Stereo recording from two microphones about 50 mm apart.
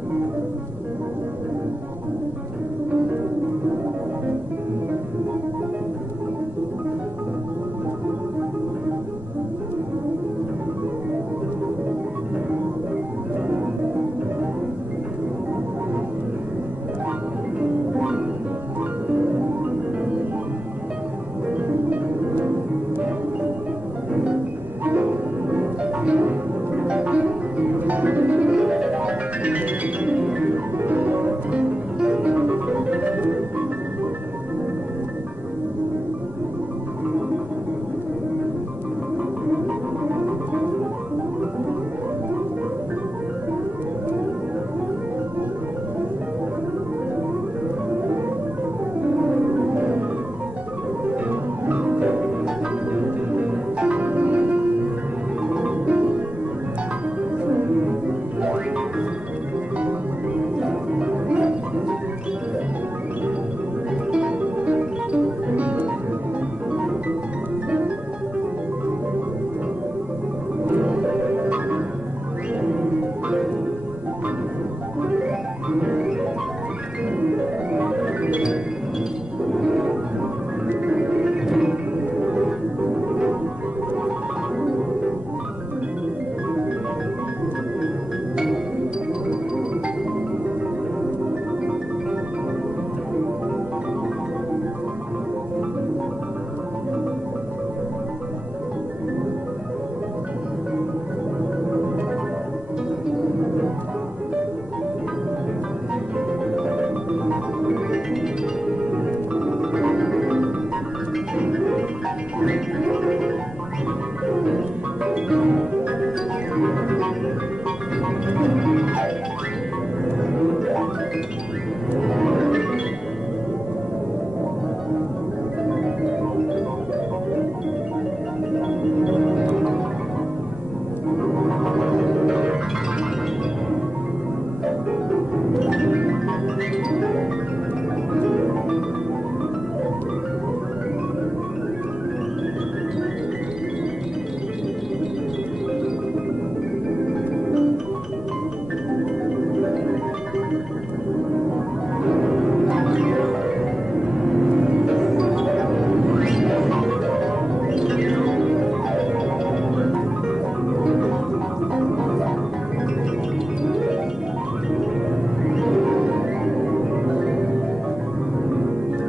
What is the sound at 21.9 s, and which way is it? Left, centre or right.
Music, right.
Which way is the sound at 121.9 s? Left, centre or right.
Centre.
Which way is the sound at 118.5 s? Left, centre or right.
Centre.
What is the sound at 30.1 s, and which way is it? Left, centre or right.
Music, centre.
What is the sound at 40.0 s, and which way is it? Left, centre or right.
Music, right.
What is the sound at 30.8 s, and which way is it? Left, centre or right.
Music, right.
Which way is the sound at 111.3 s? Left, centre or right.
Centre.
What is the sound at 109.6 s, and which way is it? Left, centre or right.
Music, centre.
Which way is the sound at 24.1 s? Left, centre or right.
Right.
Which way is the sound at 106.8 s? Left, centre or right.
Centre.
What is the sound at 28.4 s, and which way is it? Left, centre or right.
Music, right.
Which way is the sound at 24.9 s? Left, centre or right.
Right.